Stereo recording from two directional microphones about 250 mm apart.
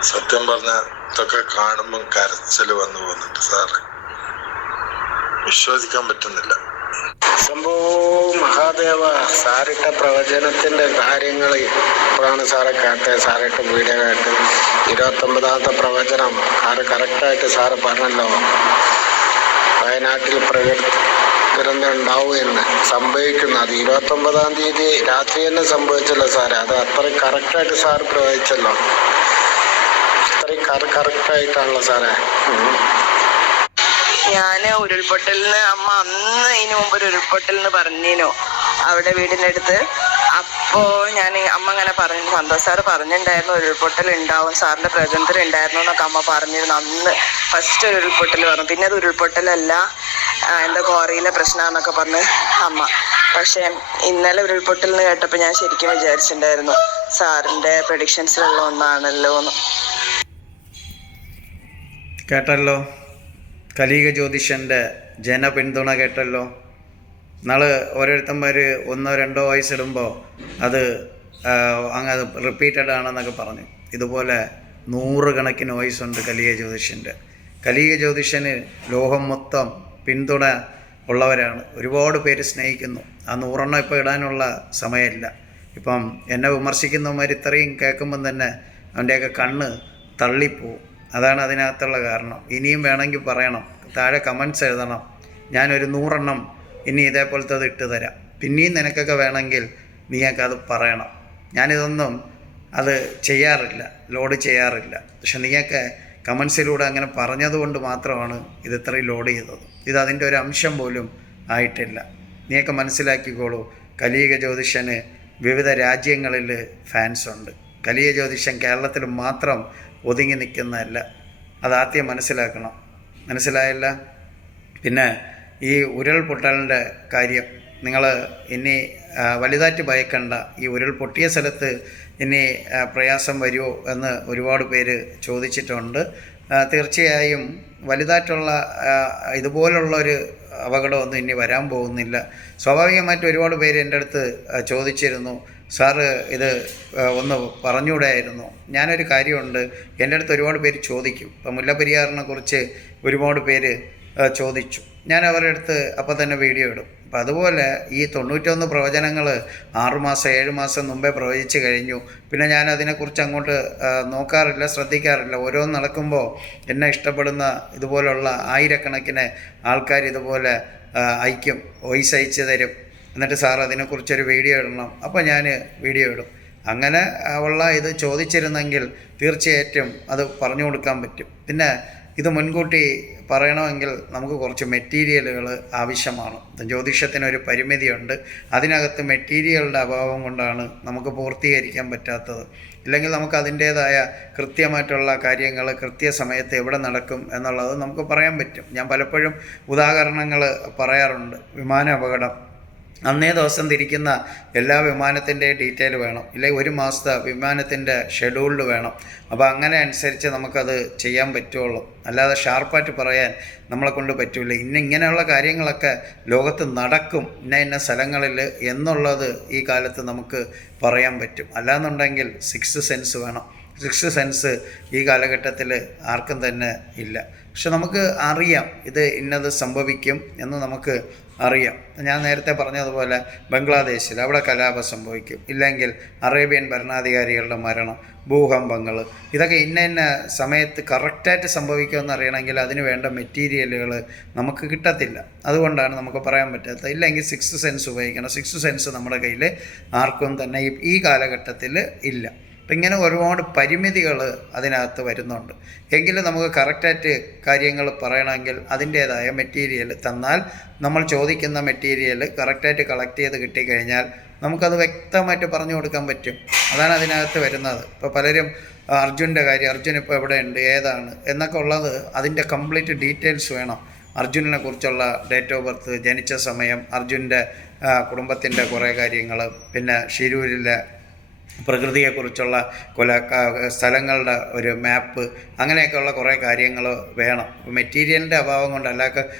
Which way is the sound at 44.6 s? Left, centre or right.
Left.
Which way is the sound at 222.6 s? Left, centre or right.
Centre.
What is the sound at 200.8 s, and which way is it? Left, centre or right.
Speech, centre.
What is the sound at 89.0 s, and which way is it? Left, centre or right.
A man's voice, centre.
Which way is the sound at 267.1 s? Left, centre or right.
Centre.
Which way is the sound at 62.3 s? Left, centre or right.
Centre.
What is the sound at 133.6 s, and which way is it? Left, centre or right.
A man's voice, centre.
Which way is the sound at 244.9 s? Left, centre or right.
Centre.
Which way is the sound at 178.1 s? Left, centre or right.
Centre.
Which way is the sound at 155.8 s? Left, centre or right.
Centre.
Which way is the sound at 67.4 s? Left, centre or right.
Centre.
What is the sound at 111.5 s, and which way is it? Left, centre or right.
A man's voice, centre.